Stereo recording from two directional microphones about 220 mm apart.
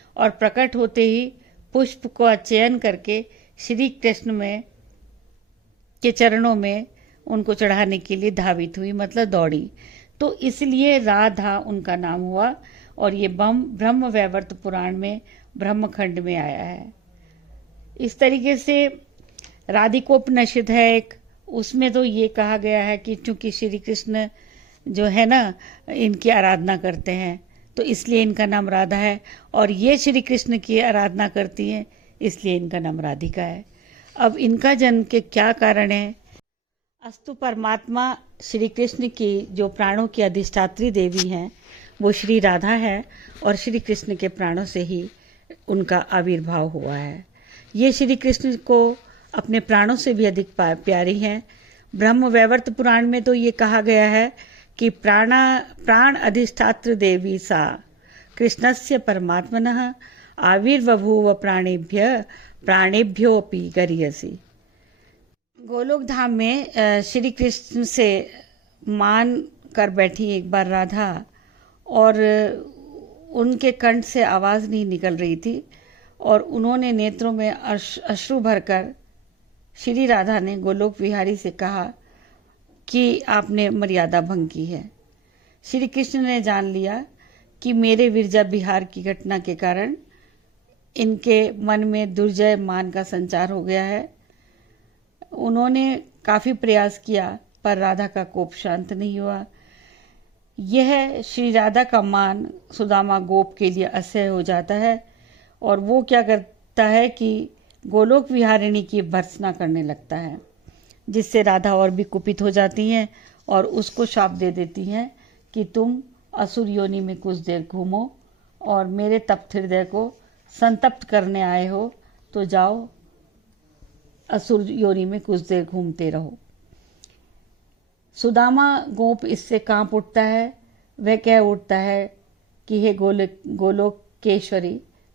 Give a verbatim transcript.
और प्रकट होते ही पुष्प का चयन करके श्री कृष्ण में के चरणों में उनको चढ़ाने के लिए धावित हुई, मतलब दौड़ी। तो इसलिए राधा उनका नाम हुआ और ये ब्रह्म वैवर्त पुराण में ब्रह्मखंड में आया है। इस तरीके से राधिकोपनिषद है एक, उसमें तो ये कहा गया है कि चूंकि श्री कृष्ण जो है ना इनकी आराधना करते हैं तो इसलिए इनका नाम राधा है, और ये श्री कृष्ण की आराधना करती हैं इसलिए इनका नाम राधिका है। अब इनका जन्म के क्या कारण है? अस्तु परमात्मा श्री कृष्ण की जो प्राणों की अधिष्ठात्री देवी हैं वो श्री राधा है, और श्री कृष्ण के प्राणों से ही उनका आविर्भाव हुआ है। ये श्री कृष्ण को अपने प्राणों से भी अधिक प्यारी हैं। ब्रह्म वैवर्त पुराण में तो ये कहा गया है कि प्राणा प्राण अधिष्ठात्र देवी सा कृष्णस्य परमात्मनः आविर्बभूव प्राणेभ्य प्राणेभ्योऽपि गरीयसी। गोलोक धाम में श्री कृष्ण से मान कर बैठी एक बार राधा, और उनके कंठ से आवाज़ नहीं निकल रही थी, और उन्होंने नेत्रों में अश्रु भरकर श्री राधा ने गोलोक विहारी से कहा कि आपने मर्यादा भंग की है। श्री कृष्ण ने जान लिया कि मेरे विरजा विहार की घटना के कारण इनके मन में दुर्जय मान का संचार हो गया है। उन्होंने काफ़ी प्रयास किया पर राधा का कोप शांत नहीं हुआ। यह श्री राधा का मान सुदामा गोप के लिए असह्य हो जाता है, और वो क्या करता है कि गोलोक विहारिणी की भर्त्सना करने लगता है, जिससे राधा और भी कुपित हो जाती हैं और उसको शाप दे देती हैं कि तुम असुर योनि में कुछ देर घूमो और मेरे तप्त हृदय को संतप्त करने आए हो तो जाओ असुर योनि में कुछ देर घूमते रहो। सुदामा गोप इससे कांप उठता है। वह कह उठता है कि हे गोलोक गोलोकेश्वरी,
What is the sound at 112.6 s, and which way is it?
Speech, 40° right (ahead or behind).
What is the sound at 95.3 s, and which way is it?
A woman's voice, 50° right (ahead or behind).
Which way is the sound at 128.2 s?
50° right (ahead or behind).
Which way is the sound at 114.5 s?
50° right (ahead or behind).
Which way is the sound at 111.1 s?
40° right (ahead or behind).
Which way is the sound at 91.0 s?
45° right (ahead or behind).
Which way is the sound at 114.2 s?
65° right (ahead or behind).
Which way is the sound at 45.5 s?
45° right (ahead or behind).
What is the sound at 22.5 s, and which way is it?
A woman's voice, 50° right (ahead or behind).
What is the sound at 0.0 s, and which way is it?
Speech, 50° right (ahead or behind).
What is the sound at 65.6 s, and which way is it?
Speech, 45° right (ahead or behind).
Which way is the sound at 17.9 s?
50° right (ahead or behind).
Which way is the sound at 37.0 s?
30° right (ahead or behind).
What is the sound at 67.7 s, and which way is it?
Speech, 45° right (ahead or behind).